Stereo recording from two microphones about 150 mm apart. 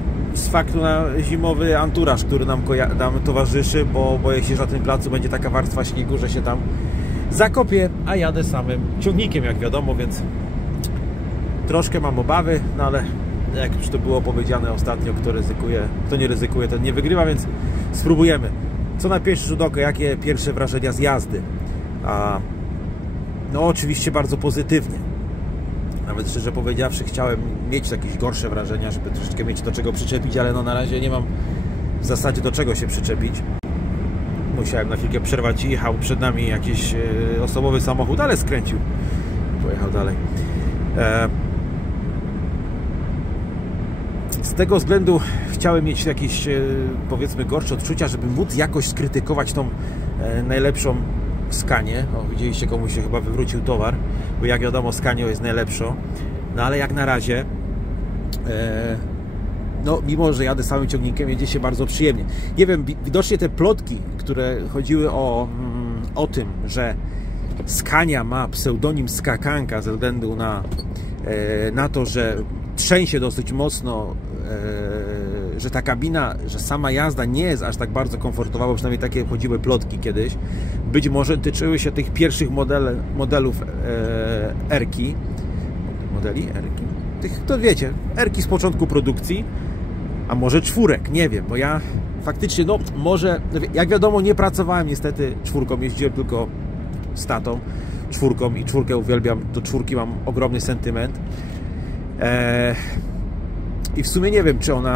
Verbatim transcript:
z faktu na zimowy anturaż, który nam, nam towarzyszy, bo boję się, że na tym placu będzie taka warstwa śniegu, że się tam zakopię, a jadę samym ciągnikiem, jak wiadomo, więc troszkę mam obawy, no ale jak już to było powiedziane ostatnio, kto ryzykuje, kto nie ryzykuje, ten nie wygrywa, więc spróbujemy. Co na pierwszy rzut oka, jakie pierwsze wrażenia z jazdy? A, no oczywiście bardzo pozytywnie. Nawet szczerze powiedziawszy, chciałem mieć jakieś gorsze wrażenia, żeby troszeczkę mieć do czego przyczepić, ale no na razie nie mam w zasadzie do czego się przyczepić. Musiałem na chwilkę przerwać i jechał przed nami jakiś e, osobowy samochód, ale skręcił. Pojechał dalej. E, z tego względu chciałem mieć jakieś, e, powiedzmy, gorsze odczucia, żeby móc jakoś skrytykować tą e, najlepszą Scanię. O, widzieliście, komuś się chyba wywrócił towar, bo jak wiadomo, Scania jest najlepszą. No ale jak na razie e, no mimo, że jadę samym ciągnikiem, jedzie się bardzo przyjemnie. Nie wiem, widocznie te plotki, które chodziły o, mm, o tym, że Scania ma pseudonim skakanka ze względu na, e, na to, że trzęsie dosyć mocno, e, że ta kabina, że sama jazda nie jest aż tak bardzo komfortowa, bo przynajmniej takie chodziły plotki kiedyś. Być może tyczyły się tych pierwszych model, modelów e, R-ki, modeli R-ki, tych, to wiecie, R-ki z początku produkcji, a może czwórek, nie wiem, bo ja faktycznie, no może, jak wiadomo, nie pracowałem niestety czwórką, jeździłem tylko z tatą czwórką i czwórkę uwielbiam, do czwórki mam ogromny sentyment. Eee, I w sumie nie wiem, czy ona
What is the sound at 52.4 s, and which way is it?
Speech, 30° left (ahead or behind).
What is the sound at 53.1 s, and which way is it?
Speech, 15° left (ahead or behind).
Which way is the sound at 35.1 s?
5° left (ahead or behind).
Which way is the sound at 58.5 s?
25° left (ahead or behind).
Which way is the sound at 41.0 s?
10° left (ahead or behind).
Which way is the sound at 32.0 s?
20° left (ahead or behind).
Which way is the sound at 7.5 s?
25° left (ahead or behind).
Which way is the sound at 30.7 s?
35° left (ahead or behind).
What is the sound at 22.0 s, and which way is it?
Speech, 15° left (ahead or behind).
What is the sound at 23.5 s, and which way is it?
Speech, 15° left (ahead or behind).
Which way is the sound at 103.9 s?
20° left (ahead or behind).